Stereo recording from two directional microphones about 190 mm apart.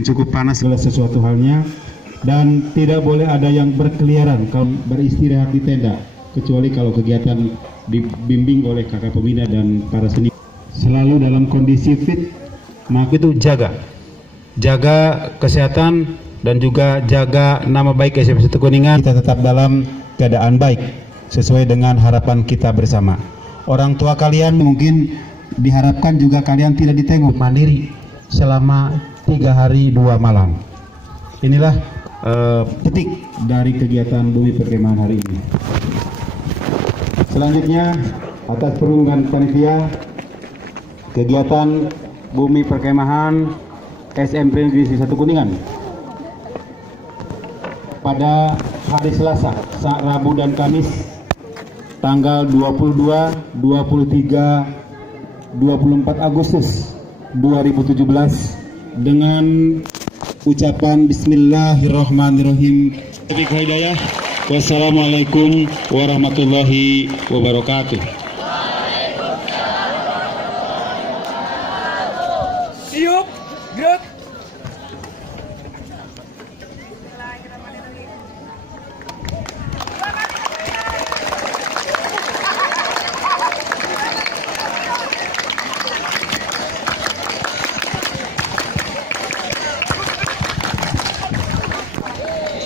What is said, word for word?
cukup panas adalah sesuatu halnya, dan tidak boleh ada yang berkeliaran kalau beristirahat di tenda, kecuali kalau kegiatan dibimbing oleh kakak pembina dan para seni. Selalu dalam kondisi fit, maka itu jaga jaga kesehatan dan juga jaga nama baik S M P satu Kuningan. Kita tetap dalam keadaan baik sesuai dengan harapan kita bersama. Orang tua kalian mungkin diharapkan juga kalian tidak ditengok, mandiri selama tiga hari dua malam. Inilah uh, petik dari kegiatan Bumi Perkemahan hari ini. Selanjutnya, atas perundingan panitia kegiatan Bumi Perkemahan S M P Negeri satu Kuningan pada hari Selasa, Rabu dan Kamis tanggal dua puluh dua, dua puluh tiga, dua puluh empat Agustus dua ribu tujuh belas dengan ucapan Bismillahirrahmanirrahim. Hidayah. Wassalamualaikum warahmatullahi wabarakatuh. Siap, gerak.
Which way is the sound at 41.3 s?
20° left (ahead or behind).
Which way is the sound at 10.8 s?
40° right (ahead or behind).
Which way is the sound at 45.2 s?
25° right (ahead or behind).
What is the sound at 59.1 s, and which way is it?
Speech, 40° right (ahead or behind).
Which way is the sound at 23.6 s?
35° left (ahead or behind).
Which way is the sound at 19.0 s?
35° left (ahead or behind).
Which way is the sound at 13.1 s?
10° left (ahead or behind).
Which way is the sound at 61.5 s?
10° left (ahead or behind).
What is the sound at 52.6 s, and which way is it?
A man's voice, 15° left (ahead or behind).